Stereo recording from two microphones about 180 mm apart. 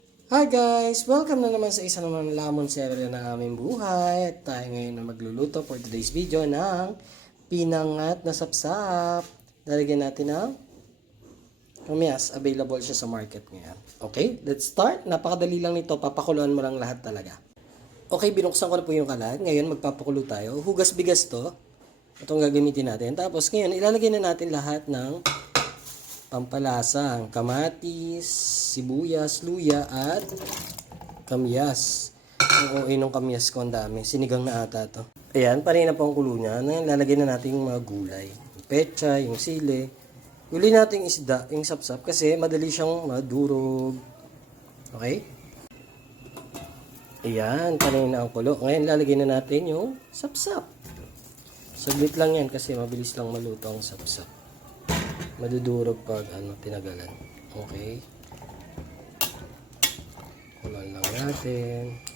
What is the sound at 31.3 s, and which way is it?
Speech, 15° right (ahead or behind).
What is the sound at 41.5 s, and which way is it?
Speech, 5° right (ahead or behind).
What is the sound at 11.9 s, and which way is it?
Speech, 10° right (ahead or behind).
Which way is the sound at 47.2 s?
10° right (ahead or behind).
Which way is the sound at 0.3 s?
20° right (ahead or behind).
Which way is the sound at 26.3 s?
10° right (ahead or behind).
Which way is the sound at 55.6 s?
5° right (ahead or behind).